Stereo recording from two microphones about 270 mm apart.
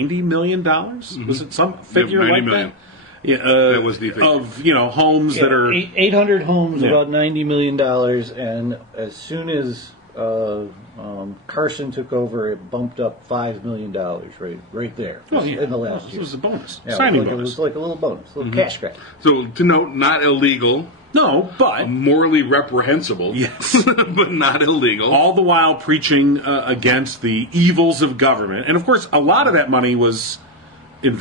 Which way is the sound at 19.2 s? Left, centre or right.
Left.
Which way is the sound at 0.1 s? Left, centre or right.
Right.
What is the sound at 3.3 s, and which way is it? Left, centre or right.
Speech, right.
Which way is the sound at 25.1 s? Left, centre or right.
Right.